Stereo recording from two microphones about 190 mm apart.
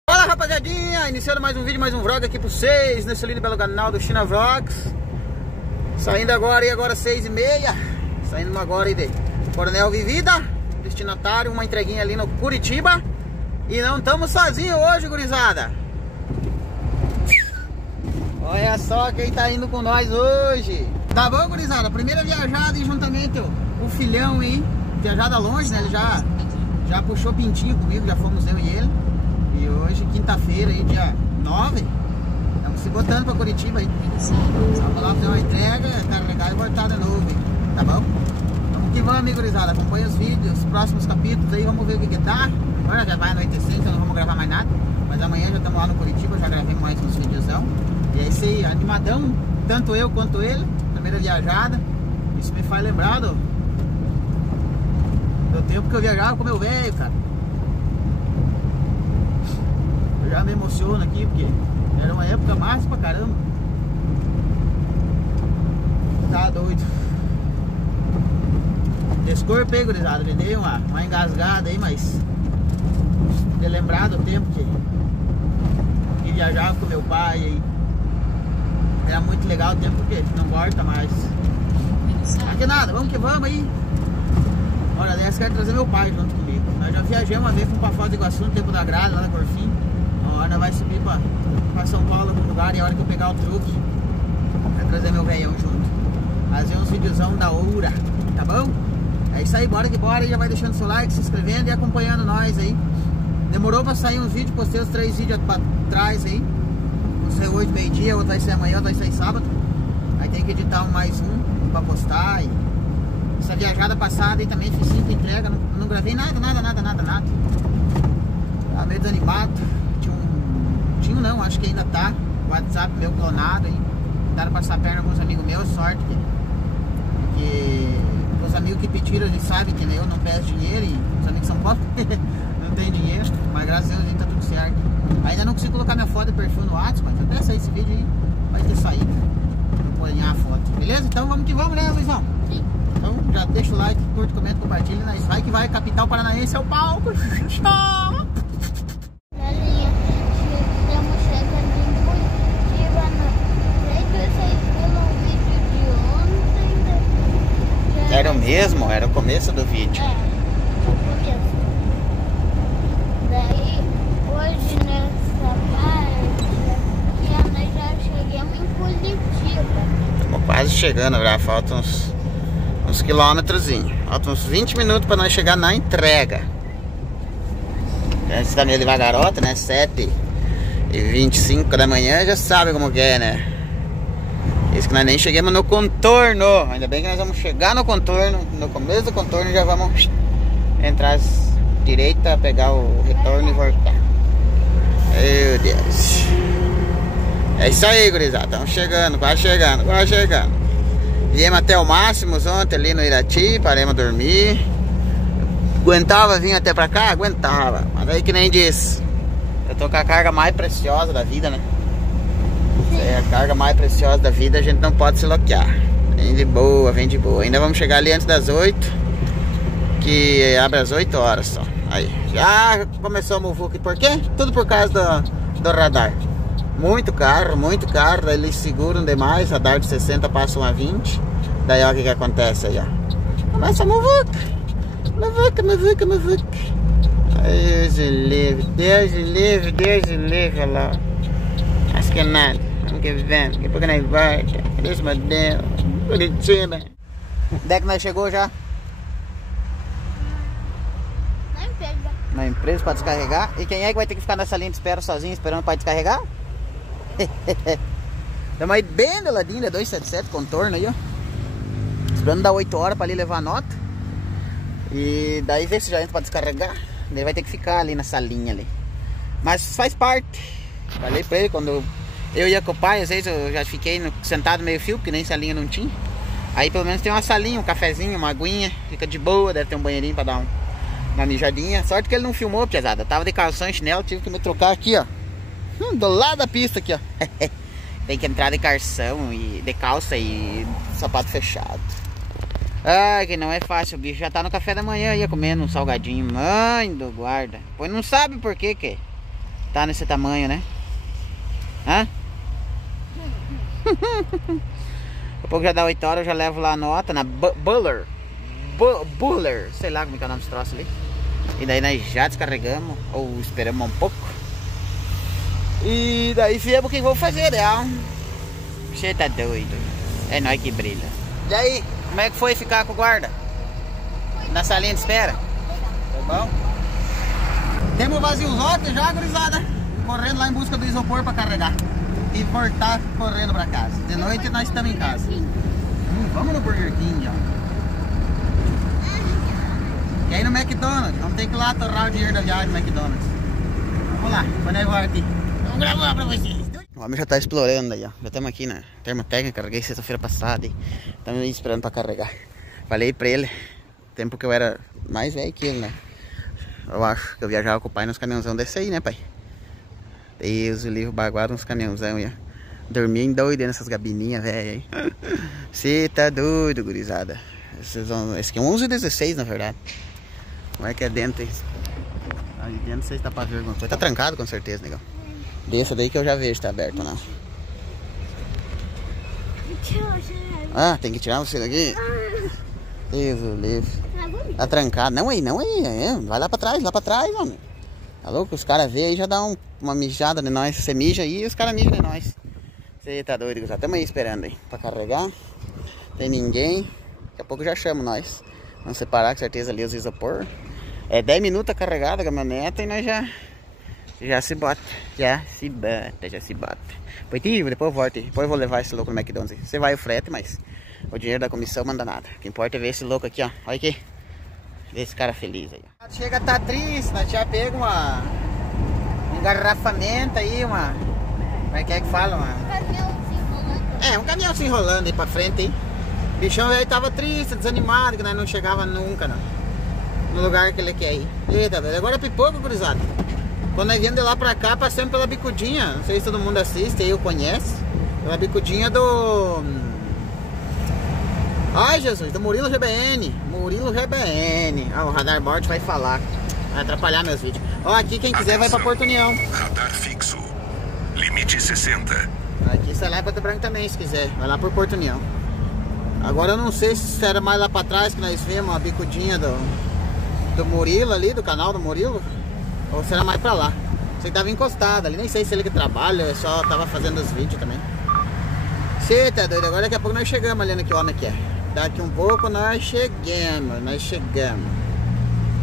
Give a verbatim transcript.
Fala rapaziadinha, iniciando mais um vídeo, mais um vlog aqui pra vocês, nesse lindo belo canal do China Vlogs. Saindo agora e agora seis e meia. Saindo agora e de Coronel Vivida, destinatário, uma entreguinha ali no Curitiba. E não estamos sozinhos hoje, gurizada. Olha só quem tá indo com nós hoje. Tá bom, gurizada? Primeira viajada e juntamente o filhão aí. Viajada longe, né? Ele já, já puxou pintinho comigo, já fomos eu e ele. E hoje, quinta-feira, aí, dia nove, estamos se botando pra Curitiba aí. Vamos lá fazer uma entrega, carregar e voltar de novo aí. Tá bom? Vamos que vamos, gurizada. Acompanha os vídeos, os próximos capítulos aí, vamos ver o que que tá. Agora já vai anoitecer, então não vamos gravar mais nada. Mas amanhã já estamos lá no Curitiba, já gravei mais uns videozão. E é isso aí, animadão, tanto eu quanto ele. Primeira viajada. Isso me faz lembrar do, do tempo que eu viajava com meu velho, cara. Eu já me emociono aqui, porque era uma época massa pra caramba. Tá doido. Desculpa aí, gurizada, me dei uma, uma engasgada aí, mas de lembrar do tempo que, que viajava com meu pai aí. Era muito legal o tempo porque não volta mais. Mas que nada, vamos que vamos aí. Hora dessa quero trazer meu pai junto comigo. Nós já viajamos uma vez com o Foz do Iguaçu no tempo da grade, lá na Corfim. Uma hora vai subir pra, pra São Paulo, algum lugar, e a hora que eu pegar o truque, vai trazer meu velhão junto. Fazer uns videozão da hora, tá bom? É isso aí, bora que bora. E já vai deixando seu like, se inscrevendo e acompanhando nós aí. Demorou pra sair uns vídeos, postei os três vídeos pra trás aí. Um saiu hoje, meio-dia, outro vai ser amanhã, outro vai sair sábado. Aí tem que editar um mais um pra postar. E essa viajada passada aí também fiz cinco entregas, não, não gravei nada, nada, nada, nada, nada. Tava meio desanimado. Tinha um. Tinha um não, acho que ainda tá. O WhatsApp meu clonado aí. Tentaram passar a perna com uns amigos meus, sorte que. Porque os amigos que pediram, eles sabem que eu não peço dinheiro e os amigos são pobres. Não tem dinheiro, mas graças a Deus a gente tá tudo certo. Ainda não consigo colocar minha foto de perfil no WhatsApp, mas até sair esse vídeo aí vai ter saído. Vou pôr a foto, beleza? Então vamos que vamos, né, Luizão? Sim. Então já deixa o like, curte, comenta, compartilha. Nós vai que vai, capital paranaense é o palco. Tchau! Era o mesmo? Era o começo do vídeo. É, o mesmo. Daí, hoje nessa parte, nós já chegamos em Curitiba. Estamos quase chegando, já faltam uns, uns quilômetrozinhos. Faltam uns vinte minutos para nós chegar na entrega. Você tá meio devagarota, né? sete e vinte e cinco da manhã, já sabe como que é, né? Isso que nós nem chegamos no contorno. Ainda bem que nós vamos chegar no contorno. No começo do contorno já vamos entrar à direita, pegar o retorno e voltar. Meu Deus. É isso aí, gurizada. Estamos chegando, quase chegando, quase chegando. Viemos até o Máximos ontem ali no Irati, paremos dormir. Aguentava vir até pra cá? Aguentava. Mas aí que nem disse, eu tô com a carga mais preciosa da vida, né? É a carga mais preciosa da vida, a gente não pode se bloquear. Vem de boa, vem de boa. Ainda vamos chegar ali antes das oito, que abre às oito horas só. Aí, já começou a muvuca. Por quê? Tudo por causa do, do radar. Muito carro, muito carro. Daí eles seguram demais, radar de sessenta passam a vinte. Daí olha o que que acontece aí, ó. Começa a muvuca. Muvuca, muvuca, muvuca. Ai, Deus livre, Deus livre, Deus livre, olha lá. Acho que nada. Que vem, que pouco nós vai, Deus meu Deus, Curitiba. Onde é que nós chegou já? Na empresa. Na empresa para descarregar. E quem é que vai ter que ficar nessa linha de espera sozinho, esperando para descarregar? Estamos aí bem do ladinho da duzentos e setenta e sete, contorno aí, ó. Esperando dar oito horas para ali levar a nota. E daí ver se já entra para descarregar. Daí vai ter que ficar ali nessa linha ali. Mas faz parte. Falei pra ele, quando eu ia com o pai, às vezes eu já fiquei no, sentado meio fio, porque nem salinha não tinha. Aí pelo menos tem uma salinha, um cafezinho, uma aguinha, fica de boa, deve ter um banheirinho pra dar um, uma mijadinha. Sorte que ele não filmou, pesada. Tava de calção e chinelo, tive que me trocar aqui, ó. Hum, do lado da pista aqui, ó. Tem que entrar de calção e de calça e sapato fechado. Ai, que não é fácil, o bicho já tá no café da manhã, ia comendo um salgadinho. Mãe do guarda. Pois não sabe por que que tá nesse tamanho, né? Hã? Daqui a pouco já dá oito horas, eu já levo lá a nota na Buller. Buller, sei lá como é que é o nome desse troço ali. E daí nós já descarregamos, ou esperamos um pouco. E daí viemos o que vou fazer, né? Você tá doido. É nóis que brilha. E aí, como é que foi ficar com o guarda? Na salinha de espera? Foi bom? Temos vazio lote já, gurizada. Correndo lá em busca do isopor pra carregar. E voltar correndo pra casa. De noite nós estamos em casa. Hum, vamos no Burger King, ó. E aí no McDonald's. Vamos ter que ir lá torrar o dinheiro da viagem no McDonald's. Vamos lá, quando eu volto aqui. Vamos gravar pra vocês. O homem já tá explorando aí, ó. Já estamos aqui na termotécnica. Carreguei sexta-feira passada e estamos esperando pra carregar. Falei pra ele, tempo que eu era mais velho que ele, né? Eu acho que eu viajava com o pai nos caminhãozão desse aí, né, pai? Deus, o livro baguado nos caminhãozão, ia. Dormia em doido nessas gabininhas, velho. Você tá doido, gurizada. Esse aqui é um onze e dezesseis, na verdade. Como é que é dentro aí? Ali dentro, não sei se tá pra ver alguma coisa. Tá trancado, com certeza, negão. Deixa daí que eu já vejo se tá aberto ou não. Ah, tem que tirar você daqui? Deus, o livro. Tá trancado. Não aí, não aí. Vai lá pra trás, lá pra trás, homem. Tá louco? Os caras veem aí já dá um, uma mijada de nós. Você mija aí e os caras mijam de nós. Você tá doido, já estamos aí esperando aí pra carregar. Tem ninguém. Daqui a pouco já chamo nós. Vamos separar com certeza ali os isopor. É dez minutos a carregada a caminhoneta e nós já Já se bota. Já se bota, já se bota. Positivo, depois eu volto. Depois eu vou levar esse louco no McDonald's. Você vai o frete, mas o dinheiro da comissão manda nada. O que importa é ver esse louco aqui, ó. Olha aqui. Esse cara feliz aí. Chega a tá triste, nós já pega uma um engarrafamento aí, uma. Como é que é que fala? Uma... Um caminhão se enrolando. É, um caminhão se enrolando aí pra frente aí. O bichão aí tava triste, desanimado, que nós não chegava nunca, não. No lugar que ele quer ir. Eita, velho. Agora é pipoco, gurizada. Quando nós viemos de lá pra cá, passamos pela bicudinha. Não sei se todo mundo assiste aí ou conhece. Pela bicudinha do... Ai, Jesus, do Murilo G B N. Murilo G B N. Ah, o Radar Morte vai falar. Vai atrapalhar meus vídeos. Ó, aqui quem quiser Atenção. Vai pra Porto União. Radar fixo. Limite sessenta. Aqui sai lá em Pato Branco também, se quiser. Vai lá por Porto União. Agora eu não sei se era mais lá pra trás que nós vimos a bicudinha do, do Murilo ali, do canal do Murilo. Ou se era mais pra lá. Você que tava encostado ali. Nem sei se ele que trabalha, só tava fazendo os vídeos também. Você tá doido? Agora daqui a pouco nós chegamos ali no que homem que é. Daqui um pouco nós chegamos, nós chegamos.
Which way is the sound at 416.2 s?
15° right (ahead or behind).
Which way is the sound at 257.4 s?
20° right (ahead or behind).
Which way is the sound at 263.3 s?
10° right (ahead or behind).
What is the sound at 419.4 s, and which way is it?
Speech, 15° right (ahead or behind).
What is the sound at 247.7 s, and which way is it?
Speech, 15° right (ahead or behind).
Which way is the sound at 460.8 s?
35° left (ahead or behind).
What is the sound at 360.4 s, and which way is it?
Speech, centre (ahead or behind).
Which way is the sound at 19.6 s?
25° right (ahead or behind).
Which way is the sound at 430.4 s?
30° left (ahead or behind).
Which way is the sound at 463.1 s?
30° left (ahead or behind).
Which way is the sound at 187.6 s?
Centre (ahead or behind).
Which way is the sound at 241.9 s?
20° left (ahead or behind).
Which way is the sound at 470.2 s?
30° left (ahead or behind).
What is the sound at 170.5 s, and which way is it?
Speech, 5° left (ahead or behind).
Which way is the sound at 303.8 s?
5° right (ahead or behind).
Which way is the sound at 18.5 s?
30° right (ahead or behind).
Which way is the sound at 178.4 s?
10° left (ahead or behind).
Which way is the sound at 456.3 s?
25° left (ahead or behind).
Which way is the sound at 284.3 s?
35° left (ahead or behind).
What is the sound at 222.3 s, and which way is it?
Speech, 15° right (ahead or behind).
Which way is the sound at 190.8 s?
15° left (ahead or behind).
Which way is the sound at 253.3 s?
15° right (ahead or behind).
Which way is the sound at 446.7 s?
30° left (ahead or behind).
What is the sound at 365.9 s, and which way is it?
Speech, 15° left (ahead or behind).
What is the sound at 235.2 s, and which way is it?
Speech, 25° right (ahead or behind).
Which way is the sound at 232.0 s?
20° right (ahead or behind).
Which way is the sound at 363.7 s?
15° left (ahead or behind).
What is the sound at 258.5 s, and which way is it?
A man's voice, centre (ahead or behind).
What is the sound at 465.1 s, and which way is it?
Speech, 35° left (ahead or behind).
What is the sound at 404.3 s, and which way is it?
Speech, 15° left (ahead or behind).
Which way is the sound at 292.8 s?
5° left (ahead or behind).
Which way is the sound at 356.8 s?
15° left (ahead or behind).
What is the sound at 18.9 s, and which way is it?
Speech, 15° right (ahead or behind).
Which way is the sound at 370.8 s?
15° left (ahead or behind).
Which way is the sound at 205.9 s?
15° left (ahead or behind).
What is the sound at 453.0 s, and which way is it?
Speech, 20° left (ahead or behind).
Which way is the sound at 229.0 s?
20° right (ahead or behind).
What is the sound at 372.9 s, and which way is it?
Speech, 10° left (ahead or behind).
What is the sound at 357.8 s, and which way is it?
Speech, centre (ahead or behind).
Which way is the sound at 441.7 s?
25° left (ahead or behind).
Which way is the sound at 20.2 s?
10° right (ahead or behind).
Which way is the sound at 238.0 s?
30° right (ahead or behind).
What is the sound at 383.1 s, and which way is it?
Speech, 35° left (ahead or behind).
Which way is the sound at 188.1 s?
15° left (ahead or behind).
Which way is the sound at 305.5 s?
10° left (ahead or behind).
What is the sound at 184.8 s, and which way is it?
Speech, 10° left (ahead or behind).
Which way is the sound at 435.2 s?
35° left (ahead or behind).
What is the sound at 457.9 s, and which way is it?
Speech, 30° left (ahead or behind).